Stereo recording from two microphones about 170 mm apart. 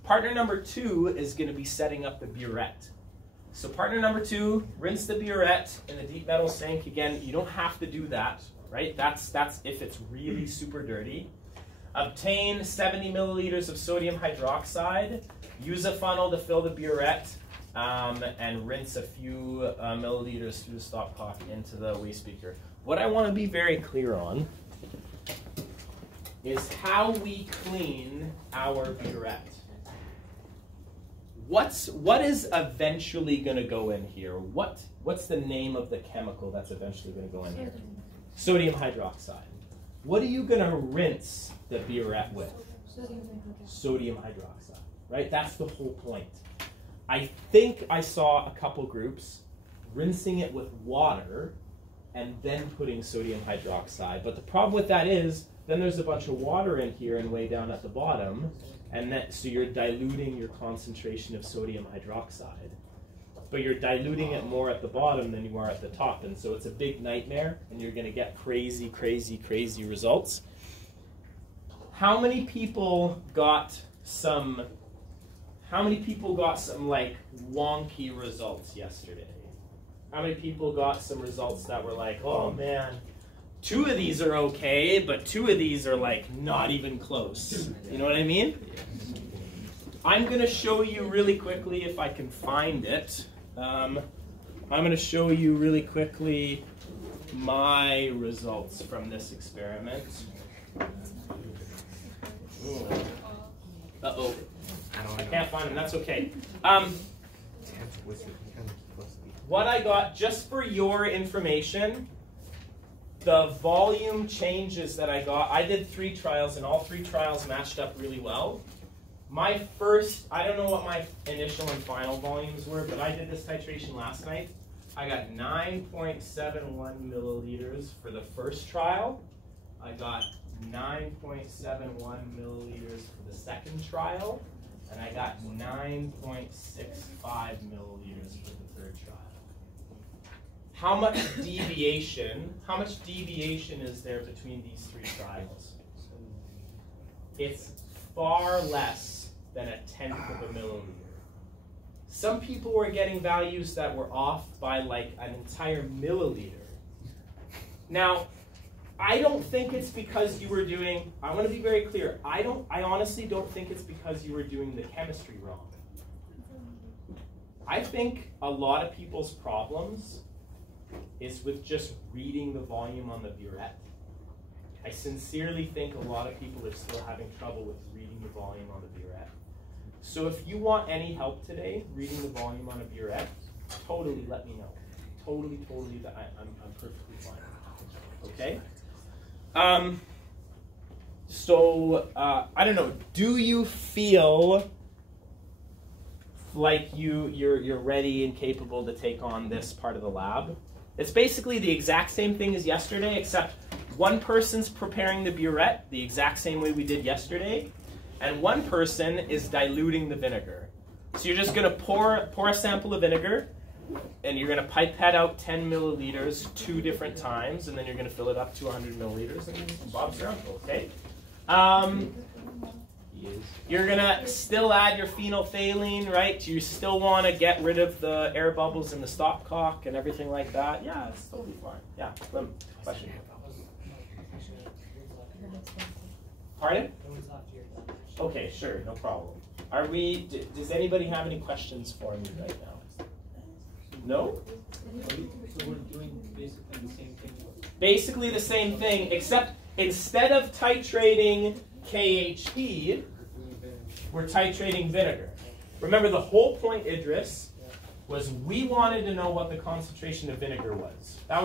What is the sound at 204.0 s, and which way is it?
Speech, 10° left (ahead or behind).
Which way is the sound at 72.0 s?
25° right (ahead or behind).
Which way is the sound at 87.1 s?
35° left (ahead or behind).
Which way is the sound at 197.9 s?
10° right (ahead or behind).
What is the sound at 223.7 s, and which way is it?
Speech, 5° left (ahead or behind).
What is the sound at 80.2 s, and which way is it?
Speech, 15° right (ahead or behind).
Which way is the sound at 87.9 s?
50° left (ahead or behind).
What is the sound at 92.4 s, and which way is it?
Speech, 15° left (ahead or behind).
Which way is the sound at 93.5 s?
45° left (ahead or behind).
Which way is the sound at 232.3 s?
20° right (ahead or behind).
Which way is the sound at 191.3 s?
10° right (ahead or behind).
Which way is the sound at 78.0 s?
5° right (ahead or behind).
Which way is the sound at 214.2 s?
10° left (ahead or behind).